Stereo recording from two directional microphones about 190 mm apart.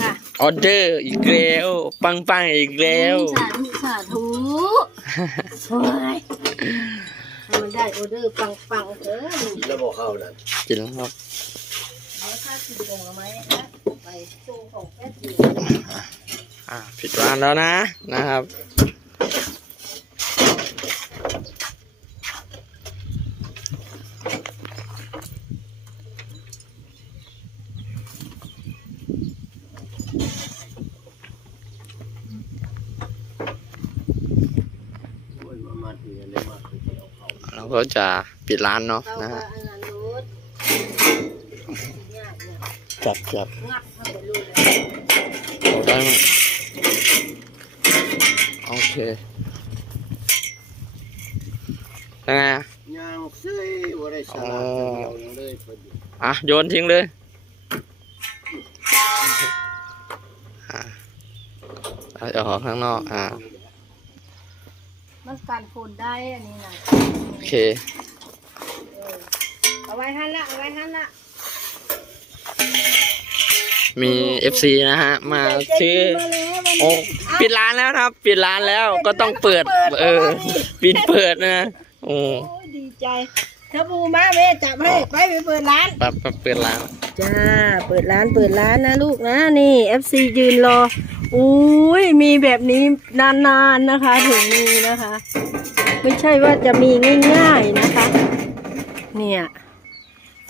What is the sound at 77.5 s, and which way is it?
Speech, 5° left (ahead or behind).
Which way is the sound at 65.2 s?
10° right (ahead or behind).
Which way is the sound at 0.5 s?
20° left (ahead or behind).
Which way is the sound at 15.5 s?
5° left (ahead or behind).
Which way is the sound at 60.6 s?
10° left (ahead or behind).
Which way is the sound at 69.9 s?
35° right (ahead or behind).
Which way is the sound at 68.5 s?
Centre (ahead or behind).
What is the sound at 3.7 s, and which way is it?
Music, 15° right (ahead or behind).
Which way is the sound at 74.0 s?
Centre (ahead or behind).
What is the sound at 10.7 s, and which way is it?
Speech, 15° left (ahead or behind).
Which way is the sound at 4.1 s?
Centre (ahead or behind).